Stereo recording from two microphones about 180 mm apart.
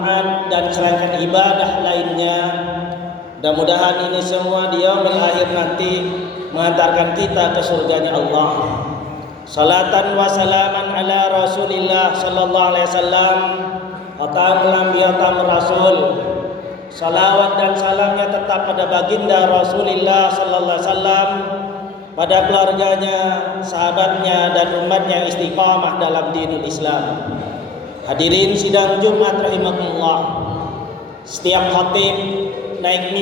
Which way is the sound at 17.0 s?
25° right (ahead or behind).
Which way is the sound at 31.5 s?
25° right (ahead or behind).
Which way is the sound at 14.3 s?
30° right (ahead or behind).